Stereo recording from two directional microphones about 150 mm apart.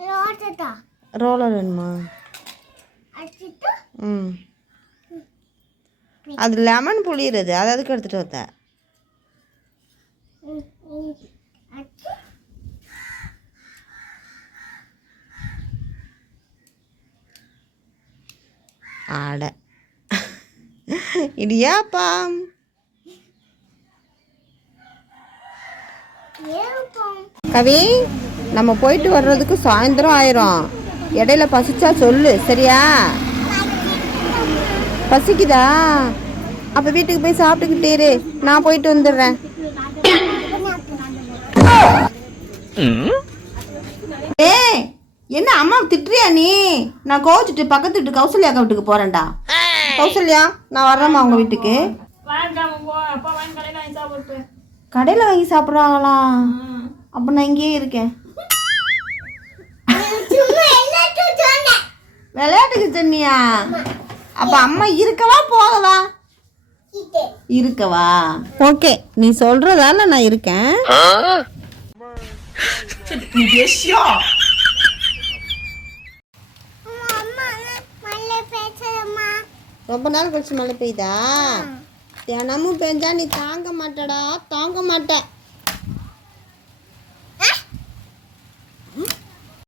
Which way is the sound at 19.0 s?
5° left (ahead or behind).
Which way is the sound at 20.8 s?
5° left (ahead or behind).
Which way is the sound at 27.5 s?
10° left (ahead or behind).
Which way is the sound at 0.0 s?
40° left (ahead or behind).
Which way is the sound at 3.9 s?
20° left (ahead or behind).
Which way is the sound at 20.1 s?
5° left (ahead or behind).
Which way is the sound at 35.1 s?
10° left (ahead or behind).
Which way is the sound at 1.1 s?
10° left (ahead or behind).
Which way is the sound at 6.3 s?
15° left (ahead or behind).